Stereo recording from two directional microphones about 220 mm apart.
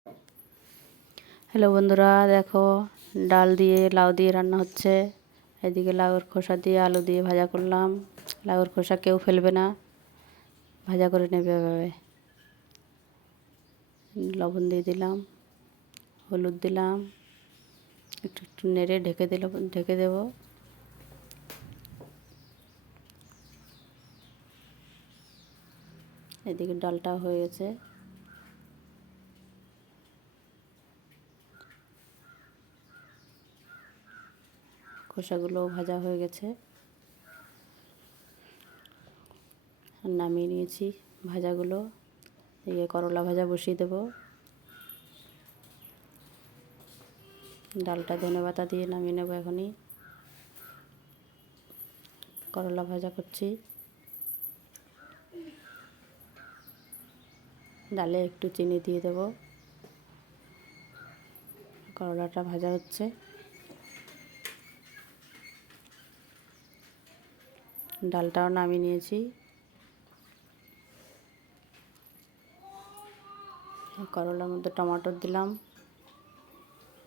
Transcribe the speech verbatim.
Hello বন্ধুরা, দেখো ডাল দিয়ে লাউ দিয়ে রান্না হচ্ছে। এদিকে লাউয়ের খোসা দিয়ে আলু দিয়ে ভাজা করলাম। লাউয়ের খোসা কেউ ফেলবে না, ভাজা করে নেবে এভাবে। লবণ দিয়ে দিলাম, হলুদ দিলাম, একটু একটু নেড়ে ঢেকে দিল ঢেকে দেব। এদিকে ডালটা হয়ে গেছে। খোসাগুলো ভাজা হয়ে গেছে, নামিয়ে নিয়েছি ভাজাগুলো। দিয়ে করলা ভাজা বসিয়ে দেব। ডালটা ধনেপাতা দিয়ে নামিয়ে নেব এখনই। করলা ভাজা করছি। ডালে একটু চিনি দিয়ে দেব। করলাটা ভাজা হচ্ছে। ডালটাও নামিয়ে নিয়েছি। করলার মধ্যে টমেটো দিলাম,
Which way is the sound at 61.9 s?
35° right (ahead or behind).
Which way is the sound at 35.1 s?
35° right (ahead or behind).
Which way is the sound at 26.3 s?
35° right (ahead or behind).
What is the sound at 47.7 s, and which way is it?
Speech, 35° right (ahead or behind).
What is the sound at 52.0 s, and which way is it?
Speech, 30° right (ahead or behind).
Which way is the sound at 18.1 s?
40° right (ahead or behind).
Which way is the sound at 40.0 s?
35° right (ahead or behind).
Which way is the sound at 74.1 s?
35° right (ahead or behind).